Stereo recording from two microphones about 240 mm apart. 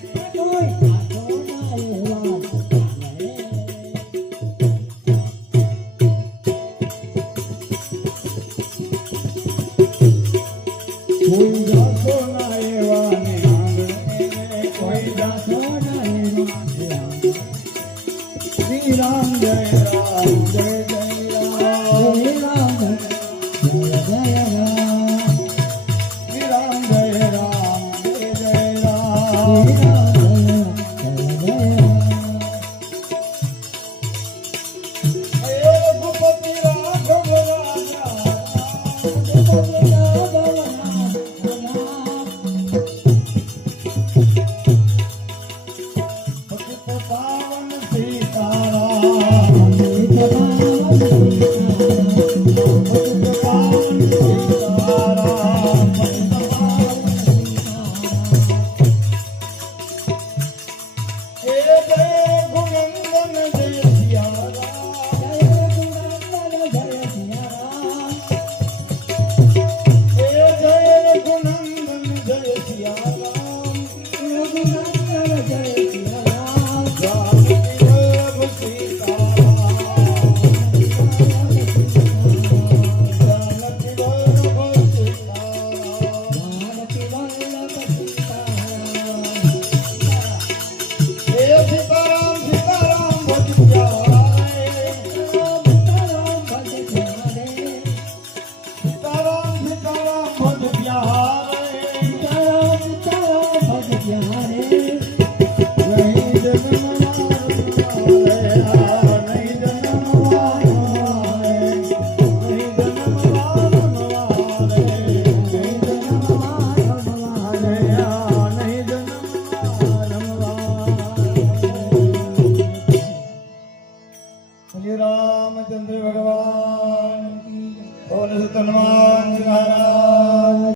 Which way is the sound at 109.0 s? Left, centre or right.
Right.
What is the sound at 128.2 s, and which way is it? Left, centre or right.
Chant, left.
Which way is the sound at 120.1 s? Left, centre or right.
Centre.